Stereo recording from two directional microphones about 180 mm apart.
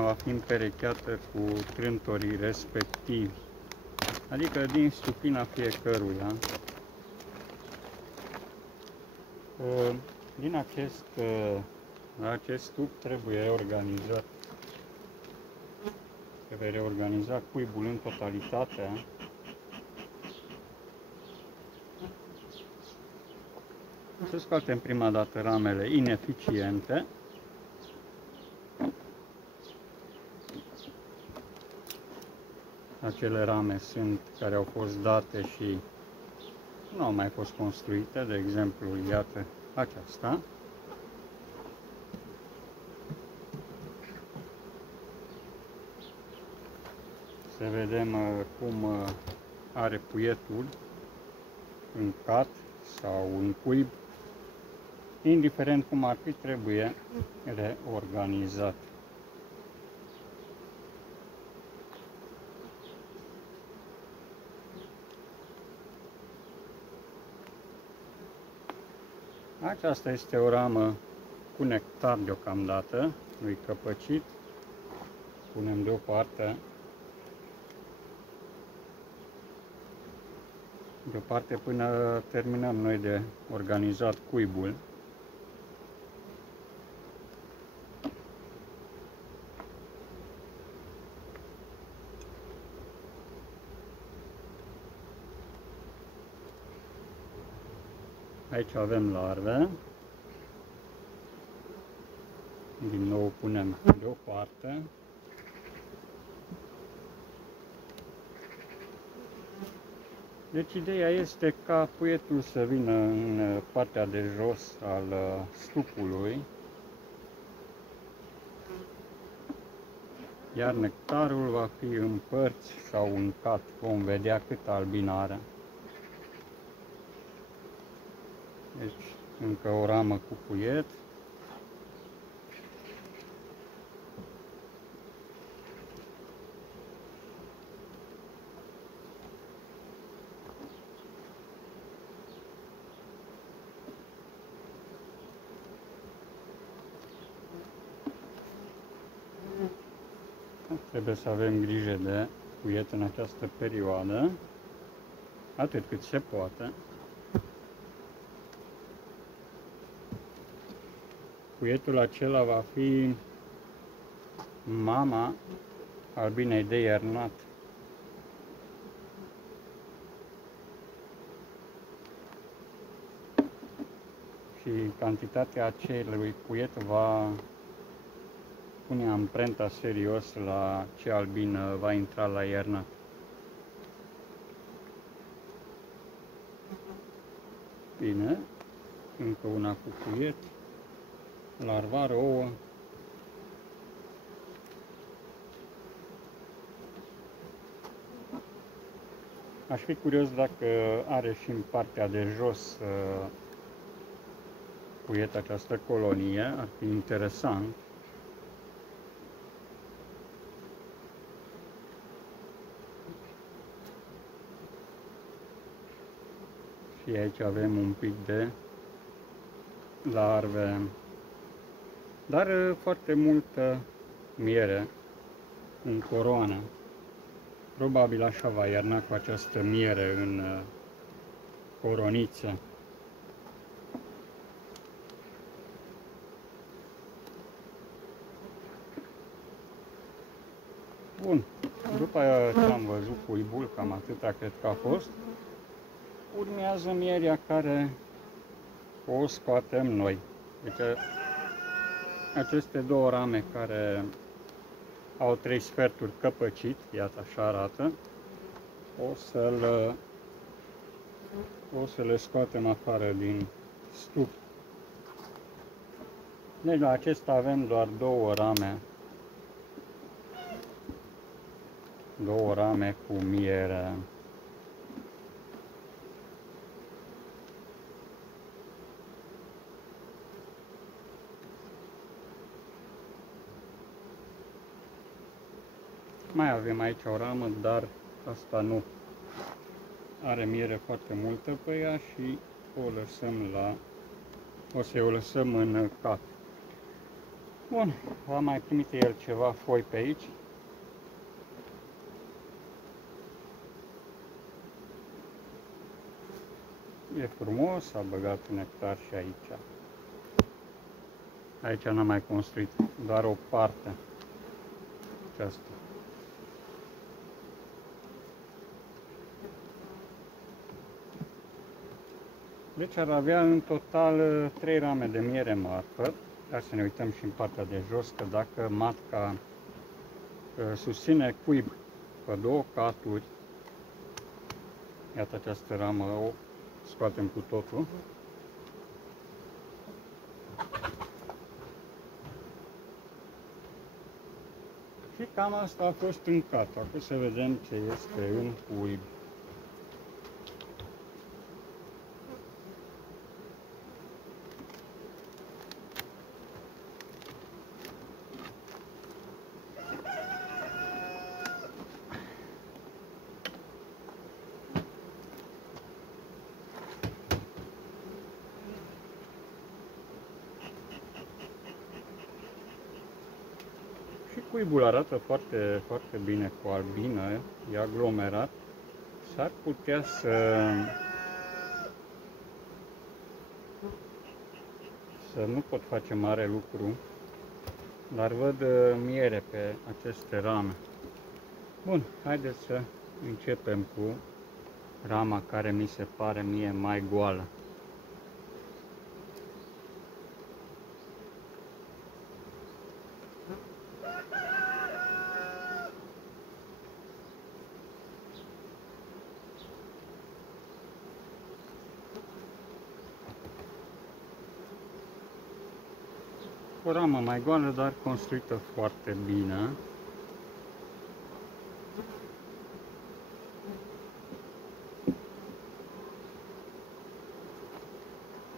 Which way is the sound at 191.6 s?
45° right (ahead or behind).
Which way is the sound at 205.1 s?
15° right (ahead or behind).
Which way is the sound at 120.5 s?
10° right (ahead or behind).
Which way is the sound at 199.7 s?
15° right (ahead or behind).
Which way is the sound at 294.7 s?
45° right (ahead or behind).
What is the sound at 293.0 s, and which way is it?
Speech, 45° right (ahead or behind).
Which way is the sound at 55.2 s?
15° right (ahead or behind).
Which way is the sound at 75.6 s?
40° right (ahead or behind).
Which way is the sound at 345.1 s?
20° right (ahead or behind).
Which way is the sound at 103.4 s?
30° right (ahead or behind).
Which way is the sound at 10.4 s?
Centre (ahead or behind).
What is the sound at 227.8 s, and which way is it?
Speech, 45° right (ahead or behind).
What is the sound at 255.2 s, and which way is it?
Speech, 5° right (ahead or behind).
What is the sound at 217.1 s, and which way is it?
Speech, 10° right (ahead or behind).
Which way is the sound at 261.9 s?
40° right (ahead or behind).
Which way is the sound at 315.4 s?
15° right (ahead or behind).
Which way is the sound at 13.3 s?
45° right (ahead or behind).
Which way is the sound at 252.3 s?
10° right (ahead or behind).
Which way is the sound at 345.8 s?
45° right (ahead or behind).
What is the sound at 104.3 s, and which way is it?
Speech, 40° right (ahead or behind).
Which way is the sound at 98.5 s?
10° right (ahead or behind).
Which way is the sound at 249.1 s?
5° right (ahead or behind).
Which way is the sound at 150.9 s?
15° right (ahead or behind).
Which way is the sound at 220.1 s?
10° right (ahead or behind).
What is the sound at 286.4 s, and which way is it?
Bee, 10° right (ahead or behind).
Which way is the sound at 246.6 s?
15° right (ahead or behind).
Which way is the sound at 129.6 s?
15° right (ahead or behind).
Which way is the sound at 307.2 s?
15° right (ahead or behind).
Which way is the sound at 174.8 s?
15° right (ahead or behind).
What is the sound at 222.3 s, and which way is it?
Speech, 10° right (ahead or behind).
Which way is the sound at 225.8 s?
35° right (ahead or behind).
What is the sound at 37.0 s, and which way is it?
Speech, 25° right (ahead or behind).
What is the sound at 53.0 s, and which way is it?
Speech, 20° right (ahead or behind).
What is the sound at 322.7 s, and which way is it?
Speech, 30° right (ahead or behind).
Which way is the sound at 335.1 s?
10° right (ahead or behind).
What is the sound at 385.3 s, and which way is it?
Bee, 10° right (ahead or behind).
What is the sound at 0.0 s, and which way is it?
Speech, 10° right (ahead or behind).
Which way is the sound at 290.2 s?
40° right (ahead or behind).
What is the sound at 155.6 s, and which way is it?
Speech, 10° right (ahead or behind).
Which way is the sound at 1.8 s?
15° right (ahead or behind).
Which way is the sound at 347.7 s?
20° right (ahead or behind).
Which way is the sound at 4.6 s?
15° right (ahead or behind).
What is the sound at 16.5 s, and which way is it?
Bee, 40° right (ahead or behind).